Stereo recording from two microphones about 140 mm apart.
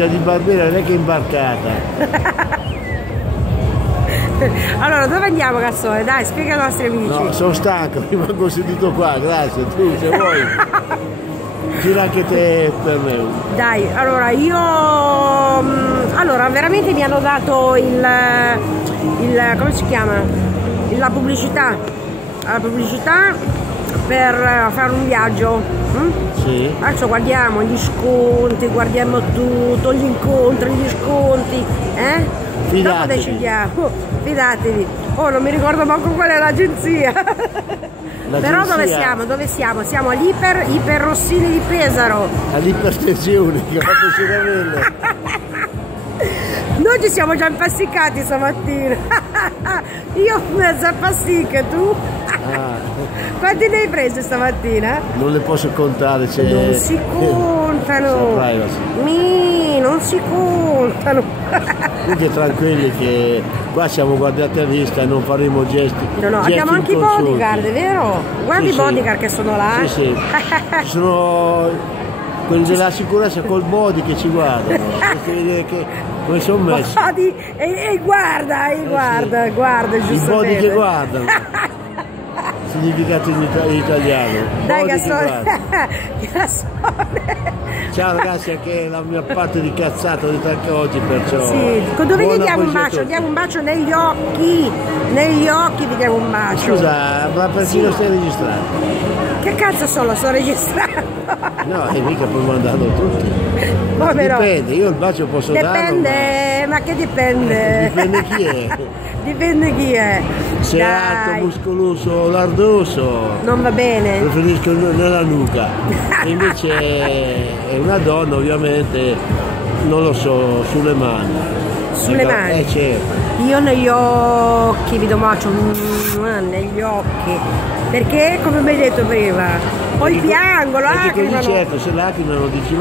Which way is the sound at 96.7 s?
40° left (ahead or behind).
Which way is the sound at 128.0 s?
10° right (ahead or behind).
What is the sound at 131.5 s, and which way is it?
Speech, 45° left (ahead or behind).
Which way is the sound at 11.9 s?
40° left (ahead or behind).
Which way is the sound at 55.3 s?
30° left (ahead or behind).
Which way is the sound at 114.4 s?
50° left (ahead or behind).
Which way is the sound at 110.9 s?
45° left (ahead or behind).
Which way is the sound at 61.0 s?
15° right (ahead or behind).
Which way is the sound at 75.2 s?
40° left (ahead or behind).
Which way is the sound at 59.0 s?
20° right (ahead or behind).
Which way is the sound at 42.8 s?
35° left (ahead or behind).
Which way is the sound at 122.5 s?
50° left (ahead or behind).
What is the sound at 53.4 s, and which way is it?
Speech, 20° right (ahead or behind).